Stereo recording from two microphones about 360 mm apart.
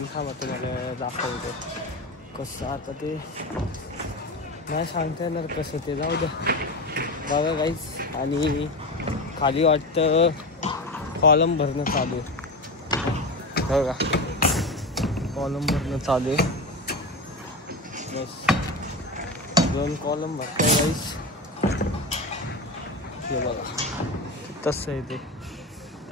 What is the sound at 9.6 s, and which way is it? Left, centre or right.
Speech, centre.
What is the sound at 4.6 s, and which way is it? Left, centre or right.
Speech, left.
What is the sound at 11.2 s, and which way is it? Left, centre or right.
Speech, left.